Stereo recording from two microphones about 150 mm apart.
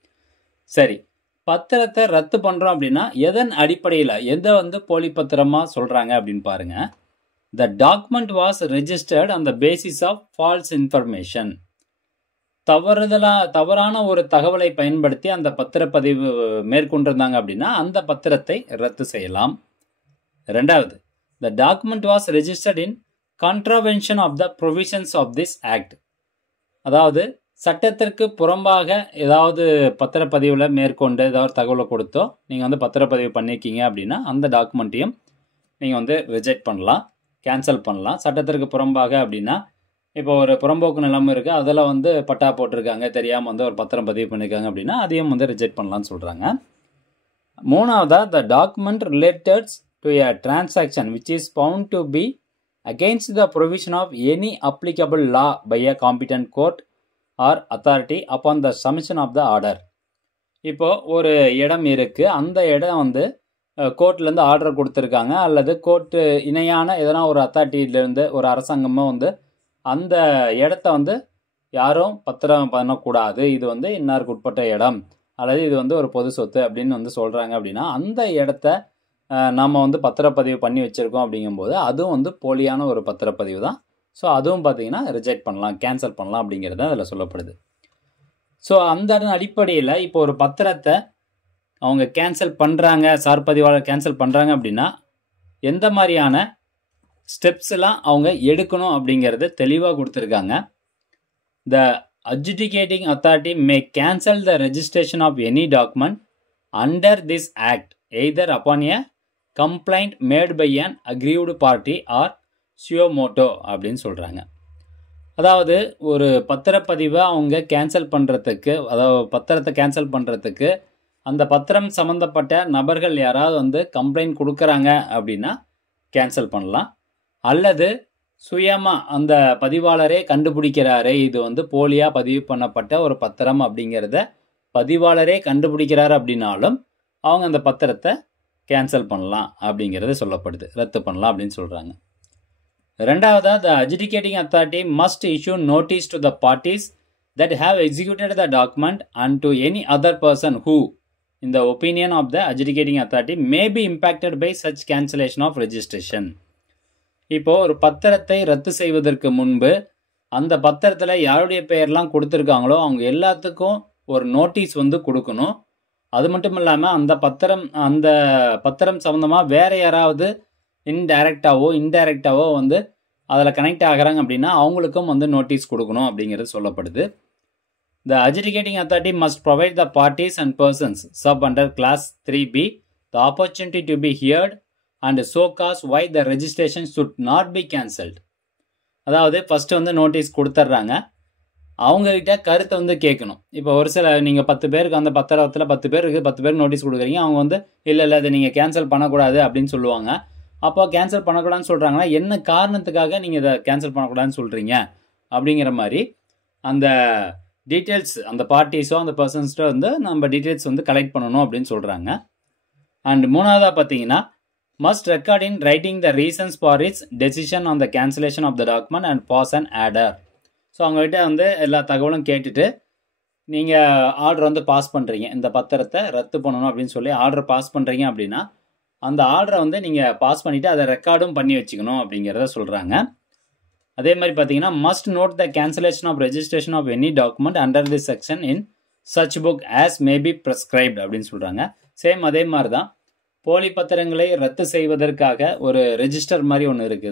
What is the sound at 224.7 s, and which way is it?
Speech, 45° left (ahead or behind).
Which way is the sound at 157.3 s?
50° left (ahead or behind).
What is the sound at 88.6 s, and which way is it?
Speech, 35° left (ahead or behind).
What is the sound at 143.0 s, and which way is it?
Speech, 45° left (ahead or behind).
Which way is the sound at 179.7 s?
50° left (ahead or behind).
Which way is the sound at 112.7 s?
45° left (ahead or behind).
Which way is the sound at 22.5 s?
45° left (ahead or behind).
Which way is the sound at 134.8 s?
45° left (ahead or behind).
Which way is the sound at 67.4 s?
30° left (ahead or behind).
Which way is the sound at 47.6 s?
25° left (ahead or behind).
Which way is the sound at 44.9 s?
40° left (ahead or behind).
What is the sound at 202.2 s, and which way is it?
Speech, 50° left (ahead or behind).